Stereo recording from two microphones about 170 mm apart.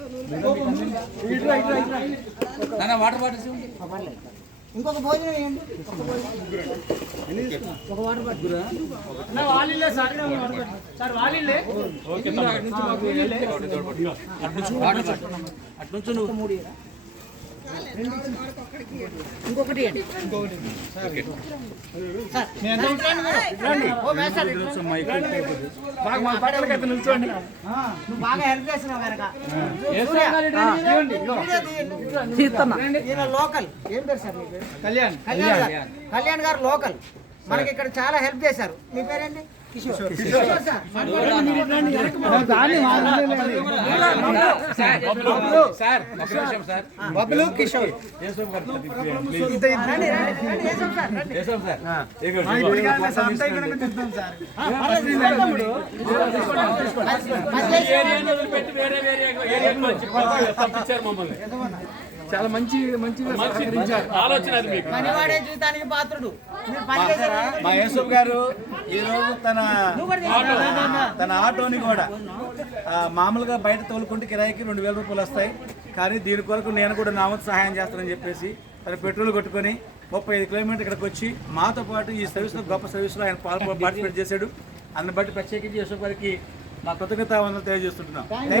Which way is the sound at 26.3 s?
10° right (ahead or behind).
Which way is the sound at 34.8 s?
40° right (ahead or behind).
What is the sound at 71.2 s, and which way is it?
A man's voice, 25° left (ahead or behind).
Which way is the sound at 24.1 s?
5° right (ahead or behind).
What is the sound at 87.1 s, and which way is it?
A man's voice, 20° left (ahead or behind).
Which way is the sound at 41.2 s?
45° left (ahead or behind).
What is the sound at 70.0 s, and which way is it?
Speech, 15° right (ahead or behind).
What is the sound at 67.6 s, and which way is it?
A man's voice, 30° left (ahead or behind).